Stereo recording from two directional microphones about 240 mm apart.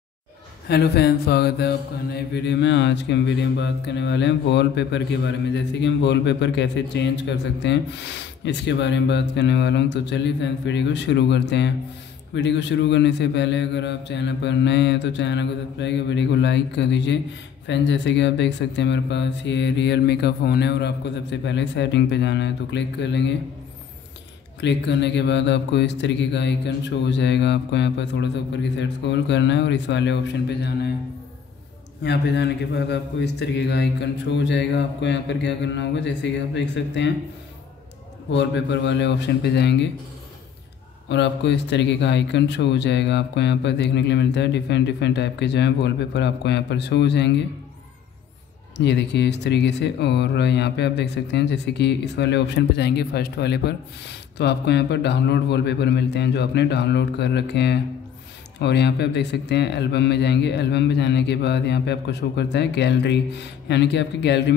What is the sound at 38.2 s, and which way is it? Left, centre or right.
Speech, left.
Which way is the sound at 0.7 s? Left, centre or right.
Left.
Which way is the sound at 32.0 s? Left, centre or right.
Left.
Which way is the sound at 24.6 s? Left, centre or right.
Left.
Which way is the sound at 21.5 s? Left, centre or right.
Left.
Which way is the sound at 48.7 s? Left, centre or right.
Left.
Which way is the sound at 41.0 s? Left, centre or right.
Left.